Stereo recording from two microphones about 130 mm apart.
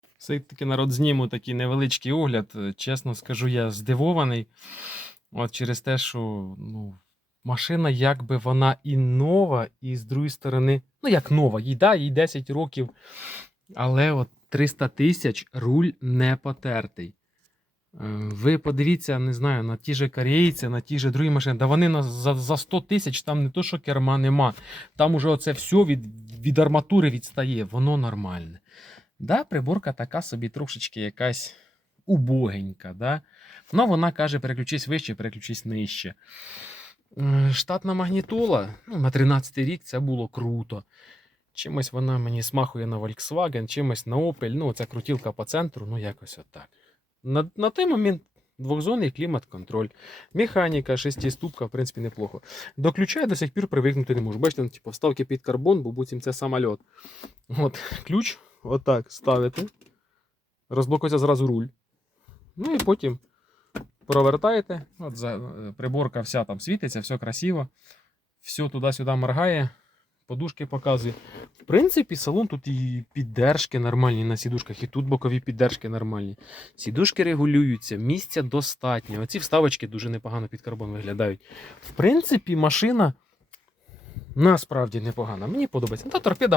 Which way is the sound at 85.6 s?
15° right (ahead or behind).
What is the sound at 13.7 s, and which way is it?
Speech, centre (ahead or behind).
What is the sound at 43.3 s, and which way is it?
Speech, centre (ahead or behind).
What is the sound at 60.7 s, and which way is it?
Speech, centre (ahead or behind).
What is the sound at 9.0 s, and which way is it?
Speech, 15° right (ahead or behind).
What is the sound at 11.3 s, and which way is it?
Speech, 20° right (ahead or behind).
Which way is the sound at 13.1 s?
15° right (ahead or behind).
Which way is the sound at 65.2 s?
10° left (ahead or behind).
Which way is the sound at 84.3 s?
5° left (ahead or behind).